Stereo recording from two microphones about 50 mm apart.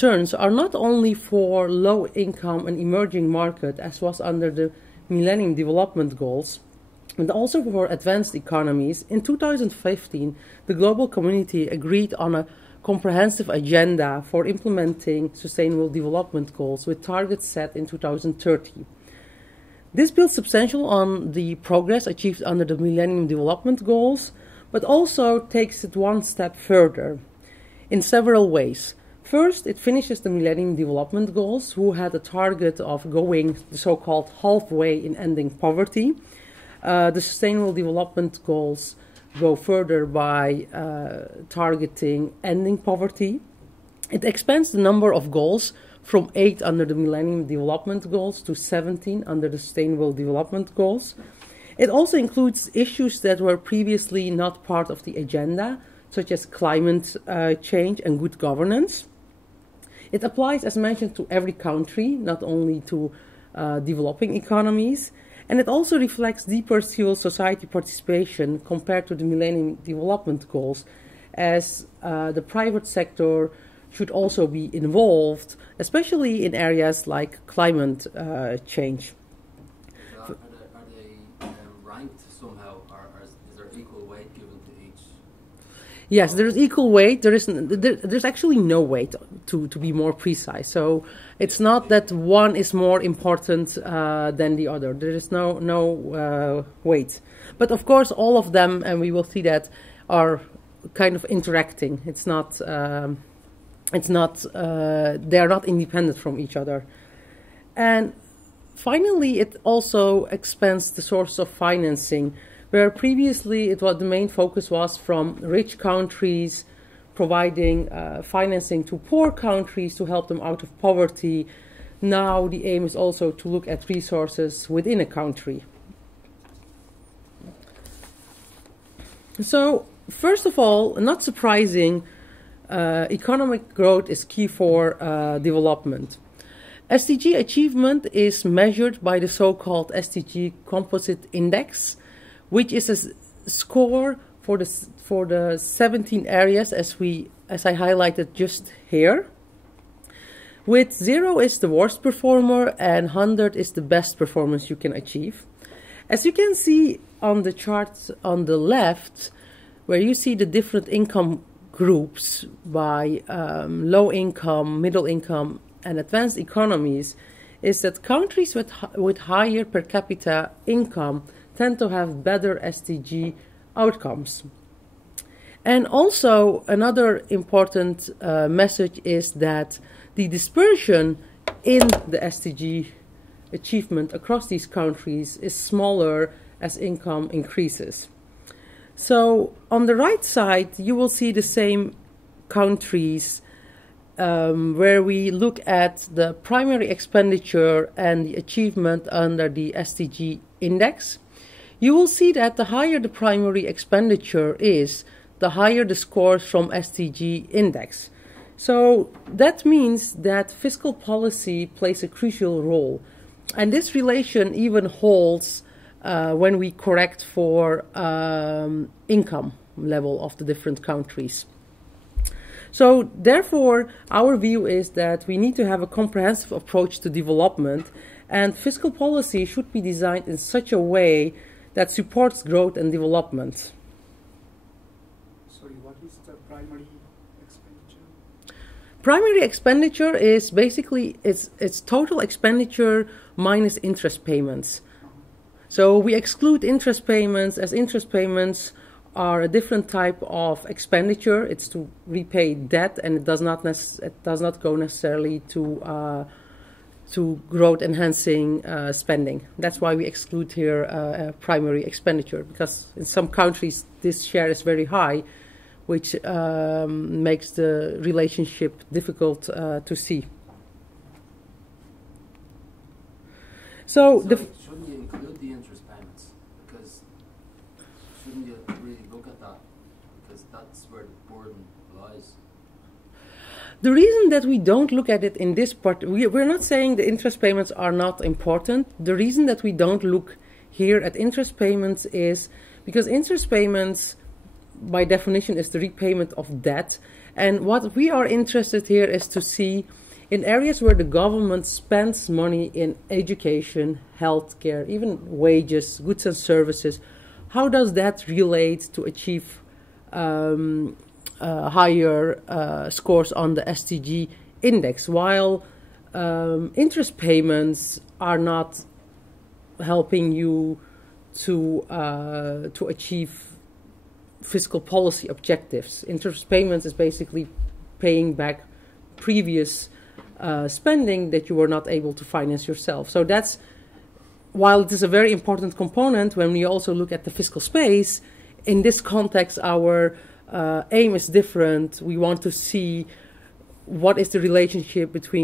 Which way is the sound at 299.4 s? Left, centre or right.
Left.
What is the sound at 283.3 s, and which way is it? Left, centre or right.
A woman's voice, left.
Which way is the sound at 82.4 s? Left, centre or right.
Right.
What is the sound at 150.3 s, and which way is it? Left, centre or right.
Speech, left.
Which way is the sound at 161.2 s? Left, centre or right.
Left.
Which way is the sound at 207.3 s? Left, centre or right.
Left.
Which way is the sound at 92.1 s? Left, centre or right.
Left.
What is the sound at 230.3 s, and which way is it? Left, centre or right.
Speech, left.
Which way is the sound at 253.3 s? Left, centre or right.
Left.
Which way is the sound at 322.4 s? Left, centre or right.
Left.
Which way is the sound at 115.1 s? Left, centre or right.
Left.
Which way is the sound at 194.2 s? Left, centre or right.
Left.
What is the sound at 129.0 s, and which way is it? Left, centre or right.
Speech, left.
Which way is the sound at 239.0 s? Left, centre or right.
Left.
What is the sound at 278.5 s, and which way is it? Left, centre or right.
Speech, right.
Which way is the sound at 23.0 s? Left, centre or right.
Left.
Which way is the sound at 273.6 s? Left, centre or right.
Left.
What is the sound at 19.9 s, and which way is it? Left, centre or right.
Speech, left.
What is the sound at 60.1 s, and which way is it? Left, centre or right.
Speech, left.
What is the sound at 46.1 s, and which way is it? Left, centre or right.
Speech, left.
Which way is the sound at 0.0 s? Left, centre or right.
Left.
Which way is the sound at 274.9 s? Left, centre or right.
Right.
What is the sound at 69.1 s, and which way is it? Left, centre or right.
Speech, left.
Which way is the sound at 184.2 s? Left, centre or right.
Left.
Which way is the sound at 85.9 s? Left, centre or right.
Left.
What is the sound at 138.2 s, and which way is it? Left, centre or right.
Speech, left.